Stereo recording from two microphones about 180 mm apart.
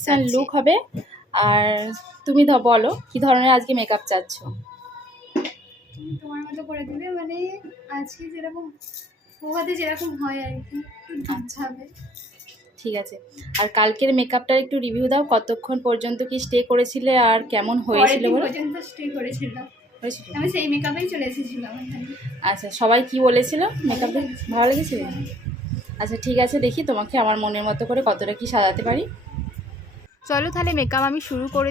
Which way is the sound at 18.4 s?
15° right (ahead or behind).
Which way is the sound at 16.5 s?
30° right (ahead or behind).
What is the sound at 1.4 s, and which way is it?
A woman's voice, 30° right (ahead or behind).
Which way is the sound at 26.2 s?
30° right (ahead or behind).